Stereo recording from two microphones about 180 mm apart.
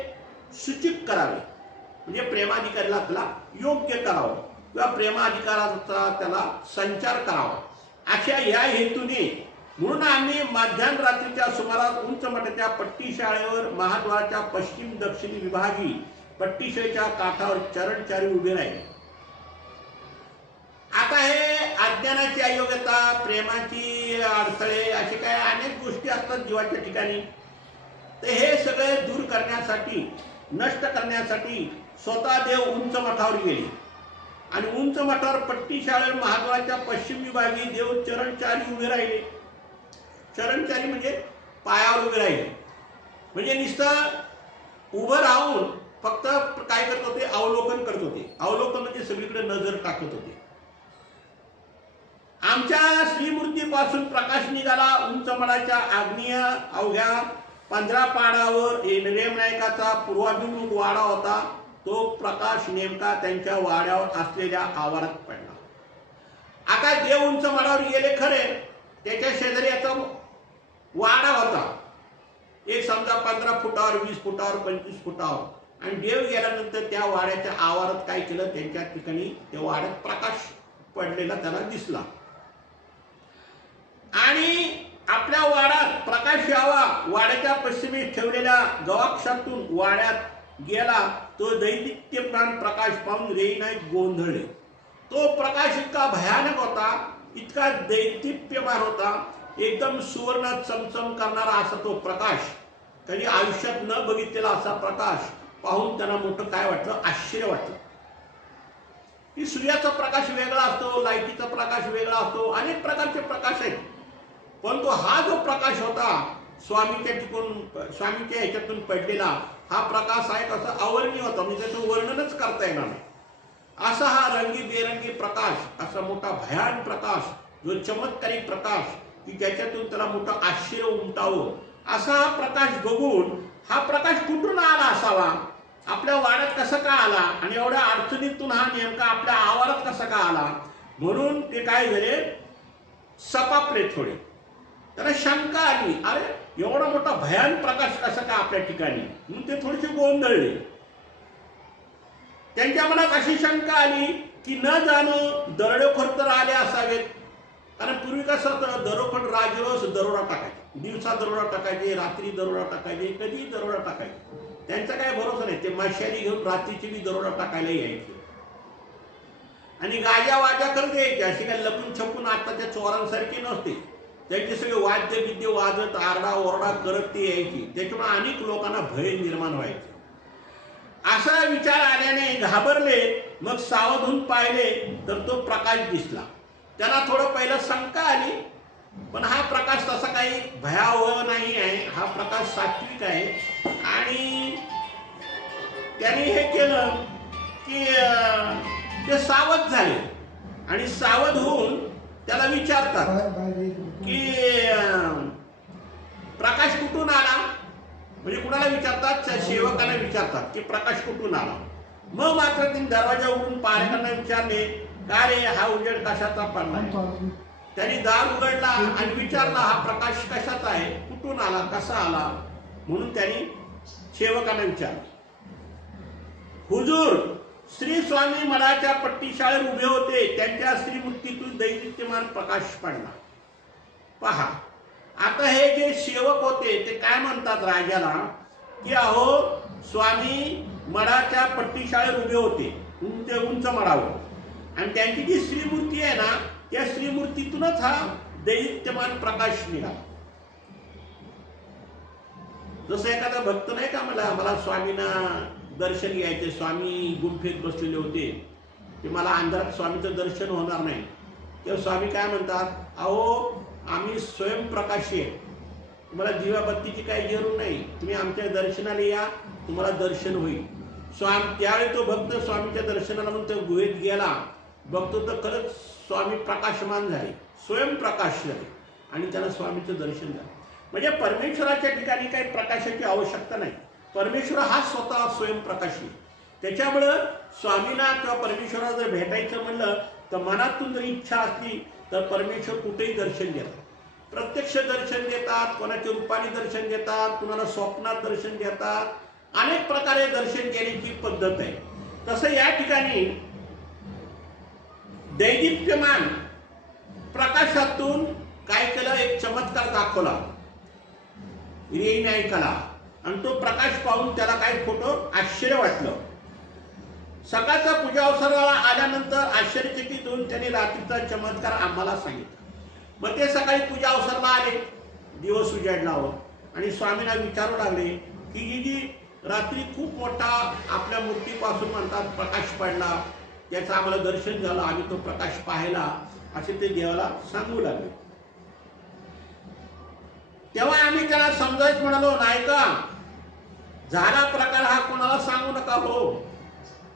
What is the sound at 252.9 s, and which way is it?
A man's voice, 15° left (ahead or behind).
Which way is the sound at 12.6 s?
20° left (ahead or behind).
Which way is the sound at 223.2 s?
20° left (ahead or behind).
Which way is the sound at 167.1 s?
20° left (ahead or behind).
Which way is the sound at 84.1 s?
20° left (ahead or behind).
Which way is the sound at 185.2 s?
20° left (ahead or behind).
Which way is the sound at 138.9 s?
20° left (ahead or behind).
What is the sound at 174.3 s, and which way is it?
A man's voice, 20° left (ahead or behind).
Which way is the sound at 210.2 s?
20° left (ahead or behind).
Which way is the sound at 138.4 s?
20° left (ahead or behind).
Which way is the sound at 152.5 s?
20° left (ahead or behind).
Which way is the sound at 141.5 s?
20° left (ahead or behind).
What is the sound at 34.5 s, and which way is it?
A woman's voice, 20° left (ahead or behind).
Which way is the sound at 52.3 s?
20° left (ahead or behind).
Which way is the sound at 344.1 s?
20° left (ahead or behind).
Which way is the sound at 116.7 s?
20° left (ahead or behind).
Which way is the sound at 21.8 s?
20° left (ahead or behind).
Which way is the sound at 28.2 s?
20° left (ahead or behind).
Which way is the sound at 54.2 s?
20° left (ahead or behind).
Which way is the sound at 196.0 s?
20° left (ahead or behind).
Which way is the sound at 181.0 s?
20° left (ahead or behind).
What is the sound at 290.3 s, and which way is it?
Speech, 20° left (ahead or behind).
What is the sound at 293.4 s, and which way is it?
A man's voice, 15° left (ahead or behind).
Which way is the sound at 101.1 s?
20° left (ahead or behind).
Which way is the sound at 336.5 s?
20° left (ahead or behind).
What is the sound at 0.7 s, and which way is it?
A man's voice, 15° left (ahead or behind).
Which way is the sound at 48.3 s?
20° left (ahead or behind).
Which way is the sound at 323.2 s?
20° left (ahead or behind).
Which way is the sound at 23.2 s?
20° left (ahead or behind).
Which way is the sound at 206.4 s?
20° left (ahead or behind).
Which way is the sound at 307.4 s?
20° left (ahead or behind).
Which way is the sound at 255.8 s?
20° left (ahead or behind).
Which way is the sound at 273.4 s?
20° left (ahead or behind).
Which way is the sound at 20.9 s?
20° left (ahead or behind).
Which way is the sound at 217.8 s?
20° left (ahead or behind).